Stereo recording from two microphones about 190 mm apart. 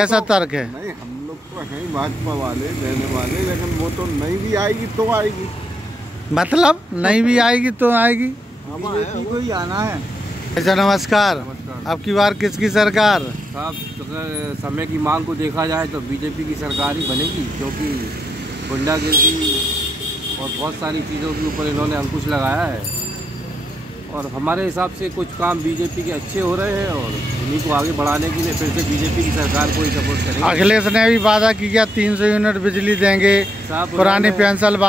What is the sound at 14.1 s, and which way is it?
Speech, 15° right (ahead or behind).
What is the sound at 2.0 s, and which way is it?
Speech, 20° right (ahead or behind).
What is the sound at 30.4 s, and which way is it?
Speech, 5° right (ahead or behind).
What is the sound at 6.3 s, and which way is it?
Speech, 5° right (ahead or behind).